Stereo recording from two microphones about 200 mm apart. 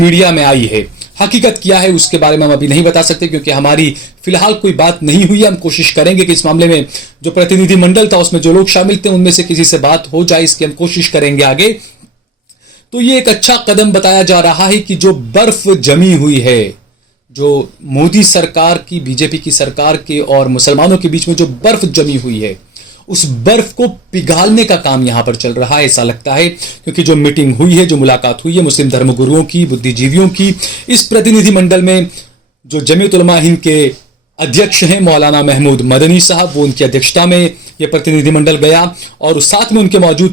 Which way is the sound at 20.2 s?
45° left (ahead or behind).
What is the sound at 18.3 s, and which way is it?
Speech, 50° left (ahead or behind).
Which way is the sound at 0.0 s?
50° left (ahead or behind).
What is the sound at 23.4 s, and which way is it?
A man's voice, 55° left (ahead or behind).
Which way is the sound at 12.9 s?
60° left (ahead or behind).